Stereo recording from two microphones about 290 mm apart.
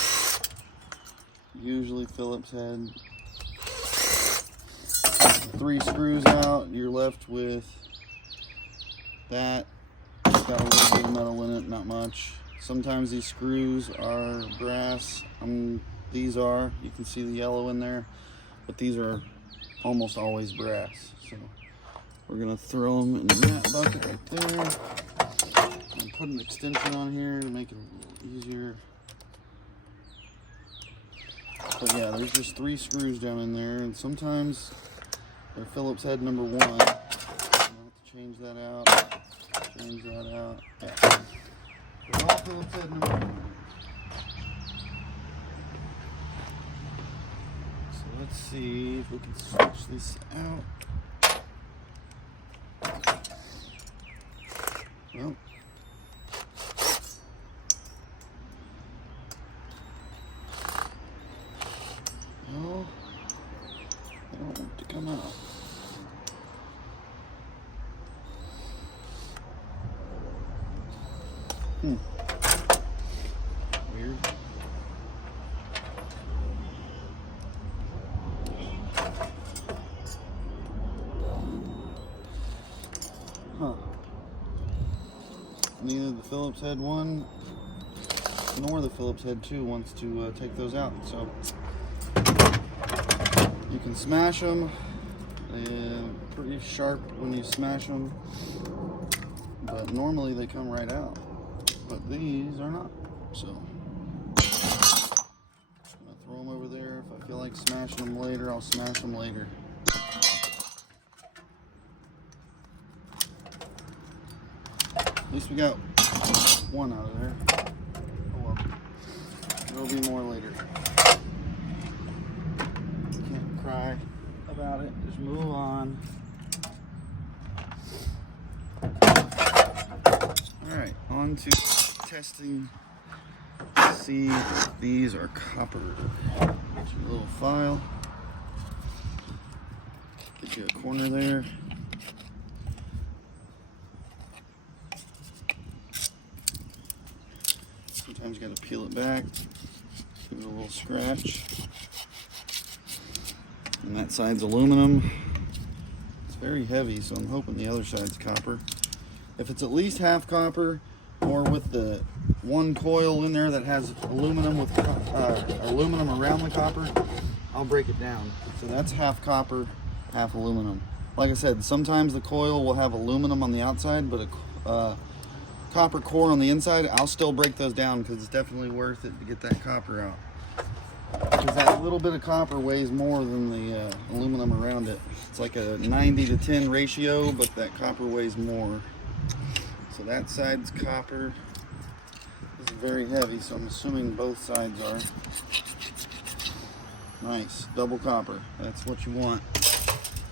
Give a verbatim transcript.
Usually Phillips head. Three screws out, you're left with that. It's got a little bit of metal in it, not much. Sometimes these screws are brass. Um, these are, you can see the yellow in there, but these are almost always brass. So we're gonna throw them in that bucket right there. And put an extension on here to make it a little easier. But yeah, there's just three screws down in there, and sometimes they're Phillips head number one. I'm gonna have to change that out. Change that out. Yeah. They're all Phillips head number one. So let's see if we can switch this out. Well. No. I don't want it to come out. Hmm. Weird. Huh. Neither the Phillips head one nor the Phillips head two wants to uh, take those out. So you can smash them. They're pretty sharp when you smash them, but normally they come right out. But these are not. So I'm gonna throw them over there. If I feel like smashing them later, I'll smash them later. At least we got one out of there. Oh well. There'll be more later. Can't cry about it. Just move on. Alright, on to testing. See if these are coppered. Here's your little file. Get you a corner there. Sometimes you gotta peel it back. Give it a little scratch. And that side's aluminum. It's very heavy, so I'm hoping the other side's copper. If it's at least half copper, or with the one coil in there that has aluminum with uh, aluminum around the copper, I'll break it down. So that's half copper, half aluminum. Like I said, sometimes the coil will have aluminum on the outside, but a uh, copper core on the inside. I'll still break those down because it's definitely worth it to get that copper out. Because that little bit of copper weighs more than the uh, aluminum around it. It's like a ninety to ten ratio, but that copper weighs more. So that side's copper. This is very heavy, so I'm assuming both sides are. Nice, double copper. That's what you want.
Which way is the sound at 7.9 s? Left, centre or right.
Right.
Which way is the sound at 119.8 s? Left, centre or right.
Centre.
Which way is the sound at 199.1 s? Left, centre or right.
Right.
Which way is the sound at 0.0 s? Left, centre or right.
Centre.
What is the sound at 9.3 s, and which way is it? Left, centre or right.
Speech, right.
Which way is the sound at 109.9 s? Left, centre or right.
Centre.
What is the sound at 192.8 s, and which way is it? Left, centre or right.
Speech, centre.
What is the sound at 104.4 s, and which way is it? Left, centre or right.
Breaking, centre.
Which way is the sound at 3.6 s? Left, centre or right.
Centre.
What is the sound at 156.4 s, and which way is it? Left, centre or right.
Speech, right.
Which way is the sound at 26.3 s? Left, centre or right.
Right.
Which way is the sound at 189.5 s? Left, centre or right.
Right.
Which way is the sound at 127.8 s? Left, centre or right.
Centre.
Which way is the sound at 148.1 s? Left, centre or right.
Right.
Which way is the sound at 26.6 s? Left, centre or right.
Centre.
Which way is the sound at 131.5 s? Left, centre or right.
Centre.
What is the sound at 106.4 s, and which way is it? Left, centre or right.
Speech, centre.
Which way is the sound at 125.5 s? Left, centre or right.
Centre.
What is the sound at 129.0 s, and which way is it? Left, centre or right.
Door, centre.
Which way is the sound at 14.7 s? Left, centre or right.
Right.